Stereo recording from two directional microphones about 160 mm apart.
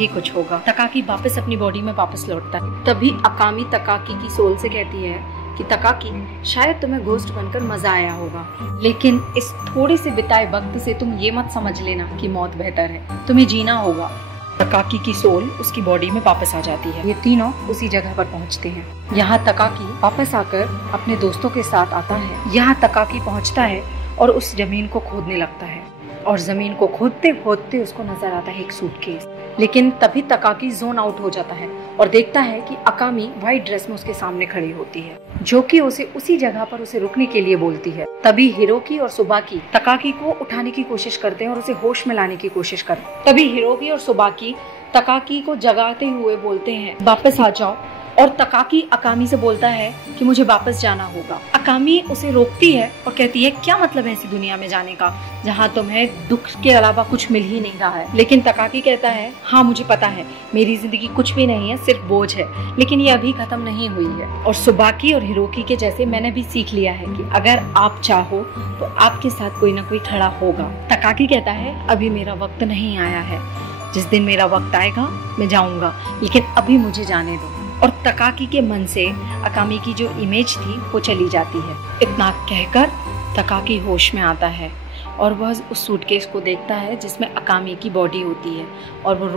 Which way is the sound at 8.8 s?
50° right (ahead or behind).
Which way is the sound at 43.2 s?
45° right (ahead or behind).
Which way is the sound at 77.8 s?
55° right (ahead or behind).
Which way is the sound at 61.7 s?
50° right (ahead or behind).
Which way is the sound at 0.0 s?
50° right (ahead or behind).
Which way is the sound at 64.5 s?
60° right (ahead or behind).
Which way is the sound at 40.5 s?
20° right (ahead or behind).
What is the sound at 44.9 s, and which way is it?
A woman's voice, 35° right (ahead or behind).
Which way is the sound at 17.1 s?
20° right (ahead or behind).